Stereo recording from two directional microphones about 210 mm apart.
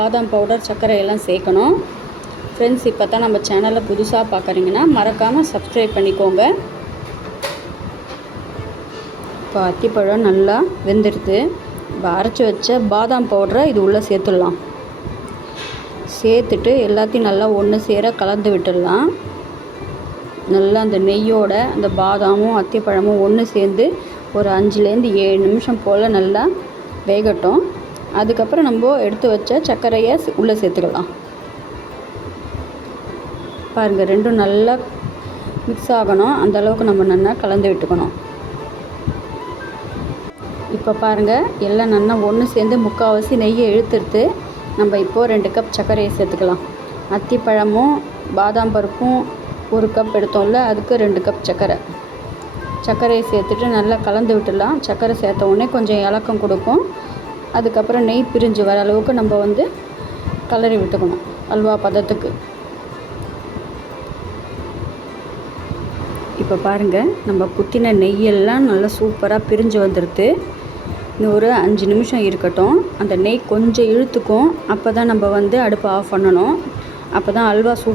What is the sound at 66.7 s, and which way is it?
A woman's voice, 30° right (ahead or behind).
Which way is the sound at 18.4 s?
45° right (ahead or behind).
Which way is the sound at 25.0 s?
45° right (ahead or behind).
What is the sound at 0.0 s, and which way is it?
A woman's voice, 30° right (ahead or behind).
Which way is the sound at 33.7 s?
20° right (ahead or behind).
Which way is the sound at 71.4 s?
25° right (ahead or behind).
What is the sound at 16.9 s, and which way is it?
A woman's voice, 20° right (ahead or behind).